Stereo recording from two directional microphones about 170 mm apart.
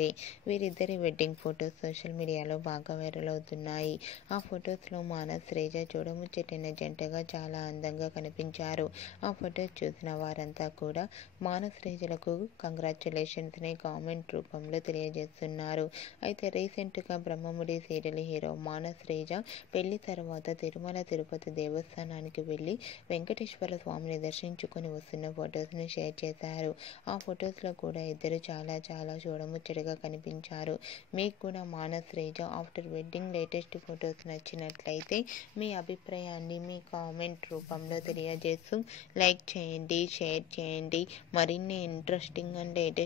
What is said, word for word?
వీరిద్దరి wedding photos social మీడియాలో బాగా వైరల్ అవుతున్నాయి. ఆ ఫొటోస్లో మానస్ శ్రీజ చూడముచ్చటైన జంటగా చాలా అందంగా కనిపించారు. ఆ ఫొటోస్ చూసిన వారంతా కూడా మానస్ శ్రీజలకు కంగ్రాచ్యులేషన్స్ని కామెంట్ రూపంలో తెలియజేస్తున్నారు. అయితే రీసెంట్గా బ్రహ్మముడి సీరియల్ హీరో మానస్ శ్రీజ పెళ్లి తర్వాత తిరుమల తిరుపతి దేవస్థానానికి వెళ్ళి వెంకటేశ్వర స్వామిని దర్శించుకొని వస్తున్న ఫొటోస్ని షేర్ చేశారు. ఆ ఫొటోస్లో కూడా ఇద్దరు చాలా చాలా చూడముచ్చటగా కనిపించారు. మీకు కూడా Manas Sreeja after wedding latest photos నచ్చినట్లయితే మీ అభిప్రాయాన్ని మీ కామెంట్ రూపంలో తెలియజేస్తూ లైక్ చేయండి, షేర్ చేయండి. మరిన్ని ఇంట్రెస్టింగ్ అండ్ లేటెస్ట్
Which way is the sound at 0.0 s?
40° left (ahead or behind).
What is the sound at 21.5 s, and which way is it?
Speech, 35° left (ahead or behind).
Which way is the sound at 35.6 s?
35° left (ahead or behind).